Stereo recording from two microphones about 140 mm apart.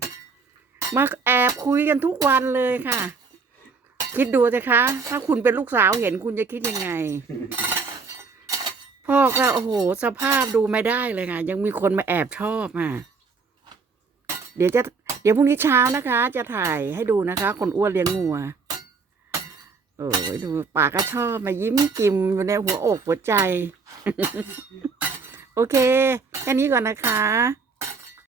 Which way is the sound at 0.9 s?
15° right (ahead or behind).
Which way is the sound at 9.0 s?
15° right (ahead or behind).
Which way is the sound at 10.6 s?
10° right (ahead or behind).